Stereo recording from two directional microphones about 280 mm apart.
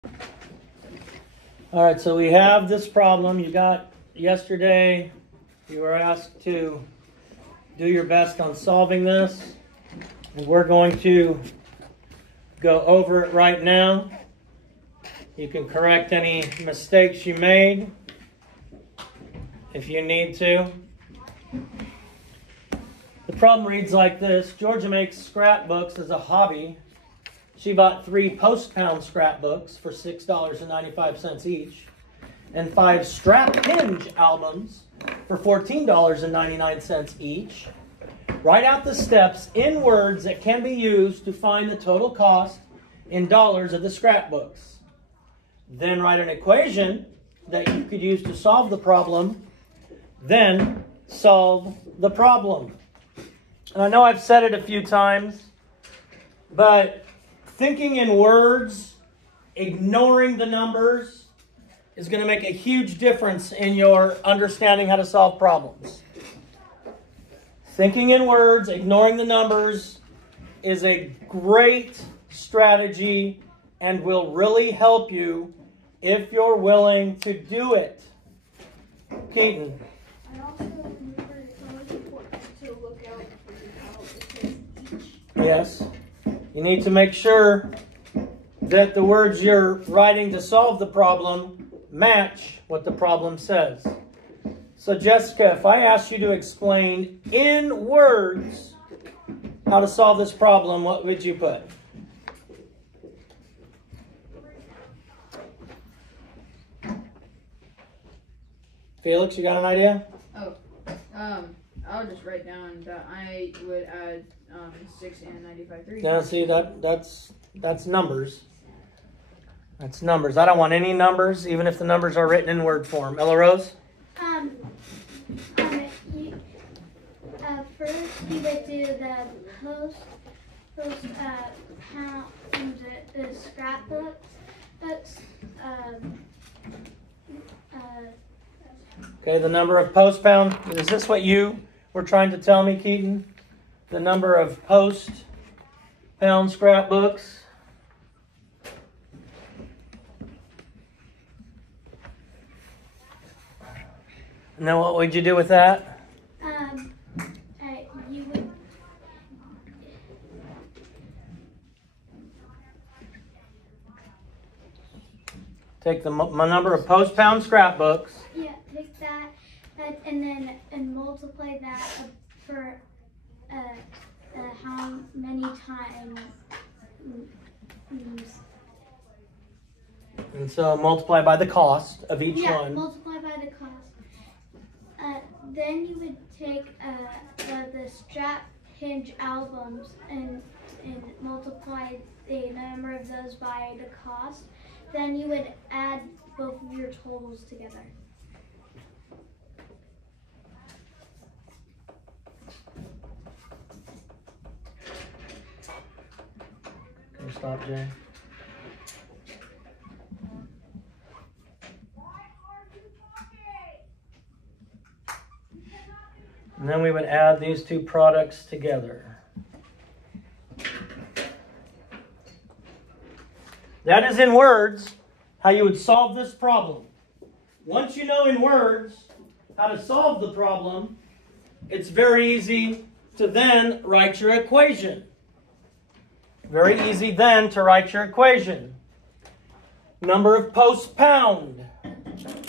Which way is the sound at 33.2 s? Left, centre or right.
Right.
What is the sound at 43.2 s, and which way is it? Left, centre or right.
Speech, right.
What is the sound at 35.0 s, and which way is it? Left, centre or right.
Speech, right.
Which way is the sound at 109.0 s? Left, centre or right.
Centre.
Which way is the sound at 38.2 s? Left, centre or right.
Right.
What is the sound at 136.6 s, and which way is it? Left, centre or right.
Door, left.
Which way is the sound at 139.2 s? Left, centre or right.
Centre.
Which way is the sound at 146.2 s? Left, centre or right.
Centre.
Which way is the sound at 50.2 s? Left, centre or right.
Right.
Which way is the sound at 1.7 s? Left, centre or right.
Centre.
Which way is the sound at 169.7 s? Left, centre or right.
Right.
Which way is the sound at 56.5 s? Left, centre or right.
Centre.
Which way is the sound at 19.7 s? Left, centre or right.
Right.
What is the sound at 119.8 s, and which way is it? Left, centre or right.
A man's voice, centre.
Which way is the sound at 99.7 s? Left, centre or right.
Centre.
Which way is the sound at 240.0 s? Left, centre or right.
Centre.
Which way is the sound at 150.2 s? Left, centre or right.
Right.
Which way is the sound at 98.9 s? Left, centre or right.
Left.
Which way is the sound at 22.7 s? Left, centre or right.
Right.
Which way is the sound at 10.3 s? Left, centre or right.
Right.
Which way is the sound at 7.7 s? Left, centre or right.
Right.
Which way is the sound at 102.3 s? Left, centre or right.
Left.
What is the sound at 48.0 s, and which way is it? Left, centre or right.
Speech, right.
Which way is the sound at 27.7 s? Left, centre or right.
Right.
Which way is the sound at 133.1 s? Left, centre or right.
Right.